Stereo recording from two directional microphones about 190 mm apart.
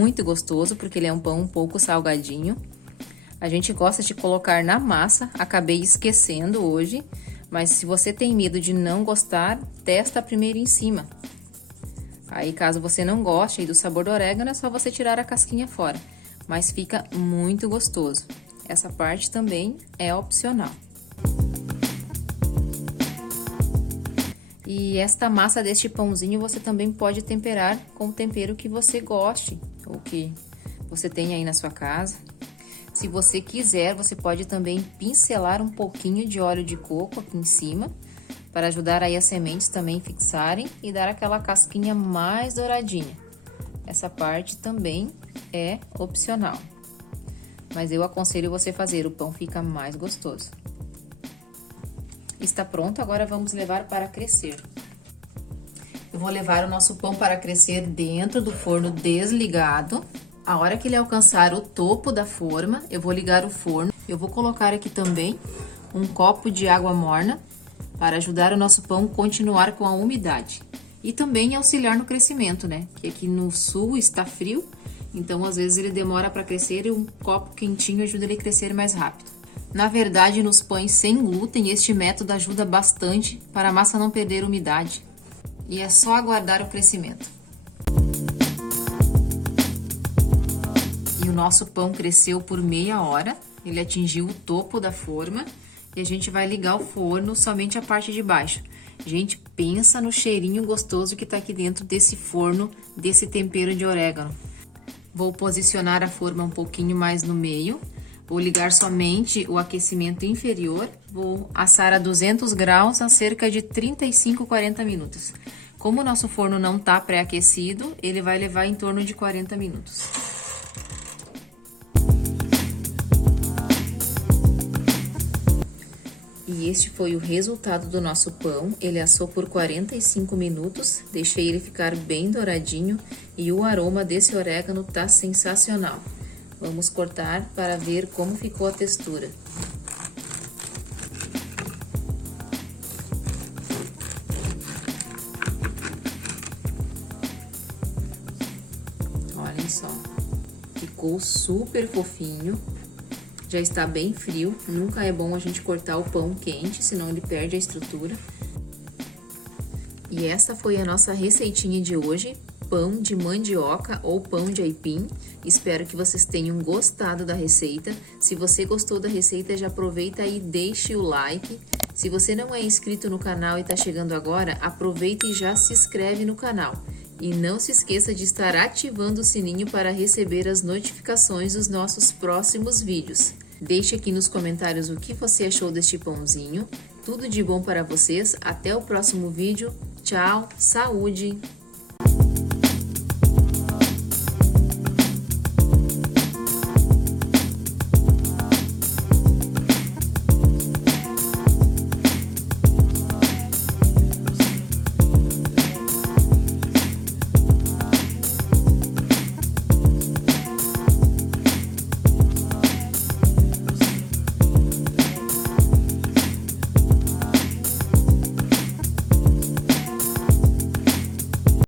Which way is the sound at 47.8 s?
45° left (ahead or behind).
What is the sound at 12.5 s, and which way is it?
A woman's voice, 55° left (ahead or behind).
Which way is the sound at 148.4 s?
Centre (ahead or behind).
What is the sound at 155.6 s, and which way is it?
Speech, 55° right (ahead or behind).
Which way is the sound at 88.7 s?
Centre (ahead or behind).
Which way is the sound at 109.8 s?
60° left (ahead or behind).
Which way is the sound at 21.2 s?
Centre (ahead or behind).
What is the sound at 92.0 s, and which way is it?
Speech, 55° left (ahead or behind).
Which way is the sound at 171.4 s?
Centre (ahead or behind).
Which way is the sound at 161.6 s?
75° right (ahead or behind).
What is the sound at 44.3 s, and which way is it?
A woman's voice, 40° left (ahead or behind).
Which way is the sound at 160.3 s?
60° right (ahead or behind).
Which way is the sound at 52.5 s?
50° left (ahead or behind).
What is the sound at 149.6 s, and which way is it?
Music, centre (ahead or behind).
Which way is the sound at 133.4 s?
40° right (ahead or behind).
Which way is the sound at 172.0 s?
50° right (ahead or behind).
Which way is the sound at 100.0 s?
35° left (ahead or behind).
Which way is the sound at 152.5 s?
55° right (ahead or behind).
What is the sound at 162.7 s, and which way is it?
A woman's voice, 60° right (ahead or behind).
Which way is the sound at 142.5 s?
Centre (ahead or behind).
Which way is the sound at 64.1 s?
40° left (ahead or behind).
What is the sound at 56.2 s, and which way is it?
A woman's voice, 50° left (ahead or behind).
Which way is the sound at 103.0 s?
Centre (ahead or behind).